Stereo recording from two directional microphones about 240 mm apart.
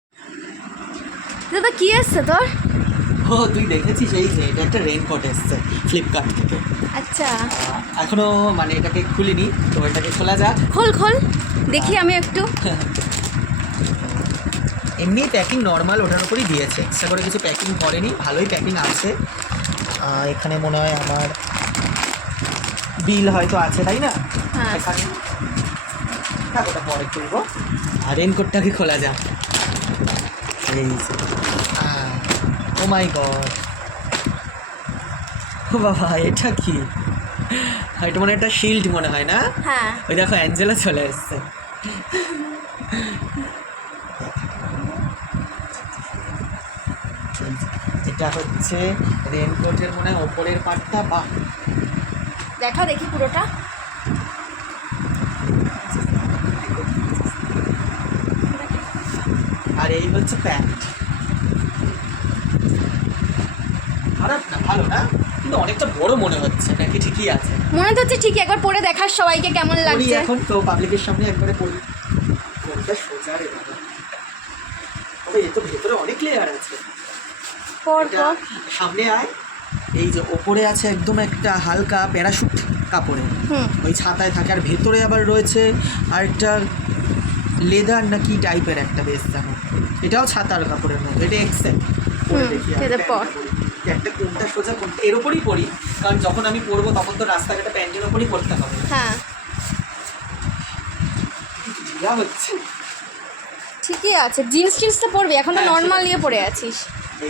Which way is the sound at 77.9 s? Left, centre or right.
Centre.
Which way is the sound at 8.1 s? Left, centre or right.
Left.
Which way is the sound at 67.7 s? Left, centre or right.
Centre.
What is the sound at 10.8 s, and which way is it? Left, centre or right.
A woman's voice, centre.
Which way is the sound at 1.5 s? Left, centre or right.
Centre.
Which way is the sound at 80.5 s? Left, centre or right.
Left.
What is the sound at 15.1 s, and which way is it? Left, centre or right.
Speech, left.